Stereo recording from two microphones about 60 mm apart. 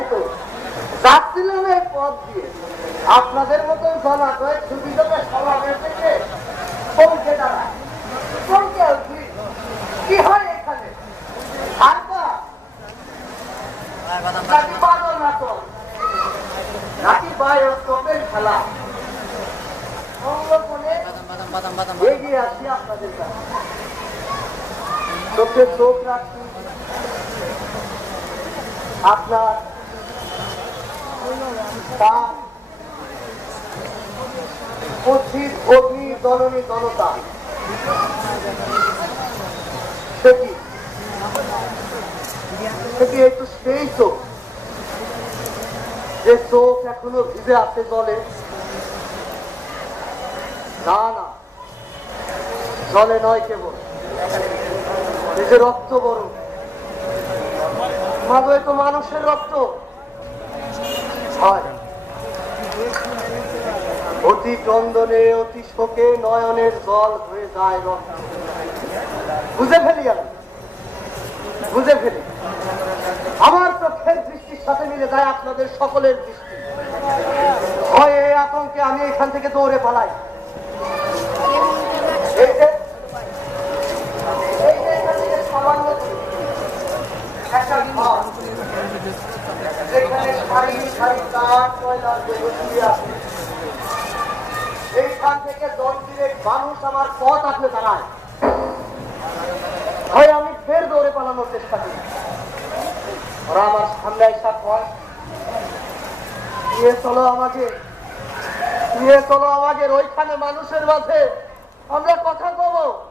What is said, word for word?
যাচ্ছিলাম এই পথ দিয়ে, আপনাদের মতন জনগণ সুবিধাটা সমাবেশ থেকে পৌঁছে দাঁড়ায় পৌঁছে আসবি কি হয় এখানে নাকি বাদল নাটক নাকি বায়োস্কোপের খেলা এগিয়ে আসি আপনাদের কাছে। চোখে চোখ রাখছি আপনার উপস্থিত অগ্নি দলনী দলতা সেটি সেটি একটু সেই চোখ যে চোখ এখনো ভিজে আছে জলে, না না জলে নয়, কেবল নিজের রক্ত বড় মাঝে তো মানুষের রক্ত হয়। অতি ক্রন্দনে অতি শোকে নয়নের জল হয়ে যায় রক্ত। বুঝে ফেলি আমি বুঝে ফেলি আমার চোখের দৃষ্টির সাথে মিলে যায় আপনাদের সকলের দৃষ্টি। ভয়ে আতঙ্কে আমি এখান থেকে দৌড়ে পালাই। এই যে সামান্য একটা ঘর যেখানে সারি সারি কাঠ কয়লা দিয়ে আছে, এইখান থেকে দশ দিনের মানুষ আমার পথ আসলে দাঁড়ায়। হয় আমি ফের দৌড়ে পালানোর চেষ্টা করি, ওরা আমার সামনে এসে কয় নিয়ে চলো আমাকে নিয়ে চলো আমাকে ওইখানে মানুষের মাঝে আমরা কথা বলবো।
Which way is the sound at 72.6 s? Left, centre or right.
Right.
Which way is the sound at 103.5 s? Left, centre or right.
Centre.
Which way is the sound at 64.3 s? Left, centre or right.
Centre.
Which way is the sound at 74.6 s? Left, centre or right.
Centre.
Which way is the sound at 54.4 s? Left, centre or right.
Right.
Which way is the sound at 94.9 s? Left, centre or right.
Centre.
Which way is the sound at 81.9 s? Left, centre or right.
Left.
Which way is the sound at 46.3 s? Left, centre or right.
Centre.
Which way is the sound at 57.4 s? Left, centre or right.
Right.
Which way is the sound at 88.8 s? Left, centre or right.
Right.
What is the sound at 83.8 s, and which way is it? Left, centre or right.
Music, right.